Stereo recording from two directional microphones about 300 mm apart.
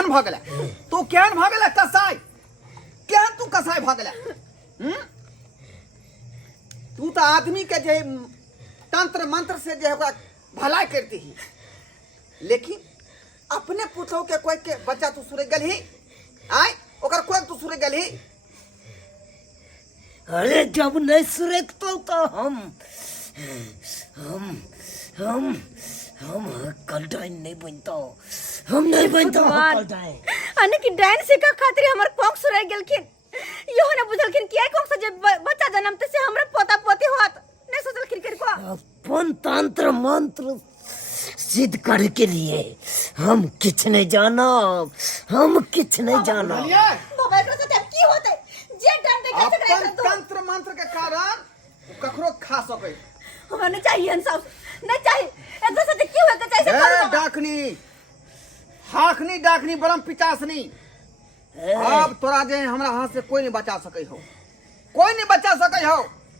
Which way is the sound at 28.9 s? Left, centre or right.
Right.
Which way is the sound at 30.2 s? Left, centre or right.
Centre.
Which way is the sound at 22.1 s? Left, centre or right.
Centre.